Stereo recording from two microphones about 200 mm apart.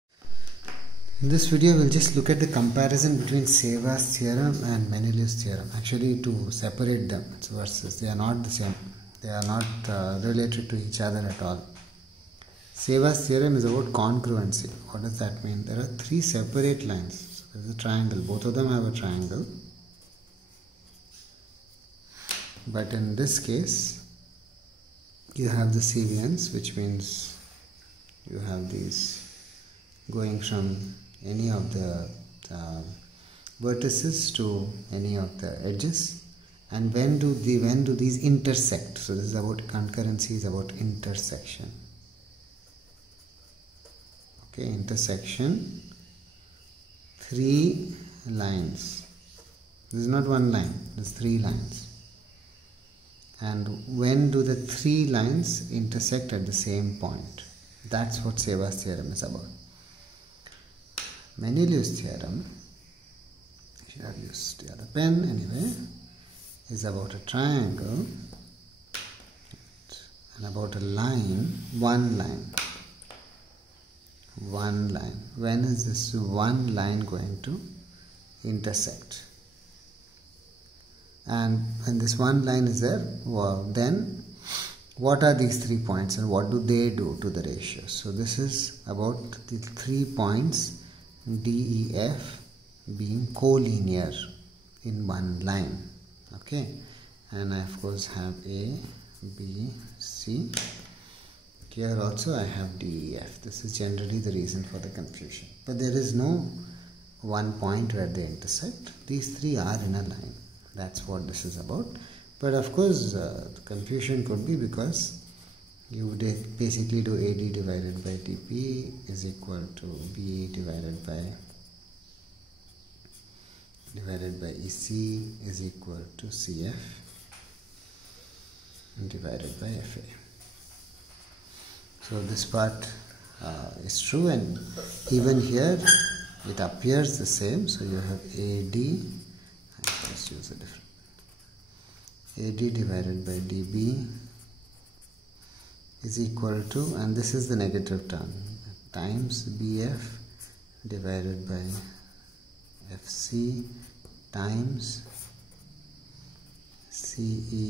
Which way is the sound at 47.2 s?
30° right (ahead or behind).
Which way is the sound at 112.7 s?
30° right (ahead or behind).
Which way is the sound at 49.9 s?
30° right (ahead or behind).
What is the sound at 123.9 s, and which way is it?
Speech, 30° right (ahead or behind).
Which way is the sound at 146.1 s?
20° right (ahead or behind).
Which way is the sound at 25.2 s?
30° right (ahead or behind).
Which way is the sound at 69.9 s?
20° right (ahead or behind).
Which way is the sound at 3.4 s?
10° right (ahead or behind).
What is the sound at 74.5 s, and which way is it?
Speech, 20° right (ahead or behind).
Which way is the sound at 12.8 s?
25° right (ahead or behind).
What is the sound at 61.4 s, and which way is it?
Speech, 20° right (ahead or behind).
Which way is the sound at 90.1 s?
20° right (ahead or behind).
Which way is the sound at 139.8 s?
15° right (ahead or behind).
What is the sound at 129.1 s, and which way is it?
Speech, 25° right (ahead or behind).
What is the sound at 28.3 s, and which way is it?
Speech, 30° right (ahead or behind).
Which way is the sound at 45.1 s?
30° right (ahead or behind).